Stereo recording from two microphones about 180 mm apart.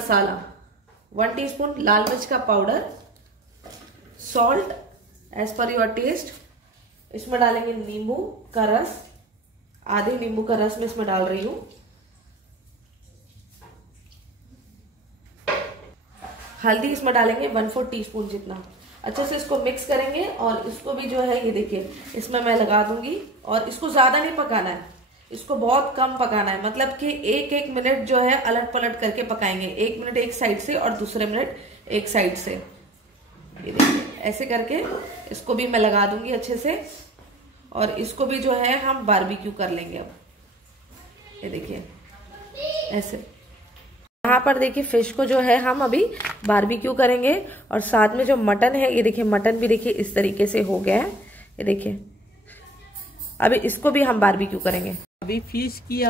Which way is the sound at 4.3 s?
45° right (ahead or behind).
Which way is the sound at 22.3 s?
35° right (ahead or behind).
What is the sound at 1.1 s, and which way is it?
Speech, 40° right (ahead or behind).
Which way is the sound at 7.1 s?
35° right (ahead or behind).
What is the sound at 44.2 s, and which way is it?
A woman's voice, 10° left (ahead or behind).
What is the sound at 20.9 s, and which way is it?
A woman's voice, 30° right (ahead or behind).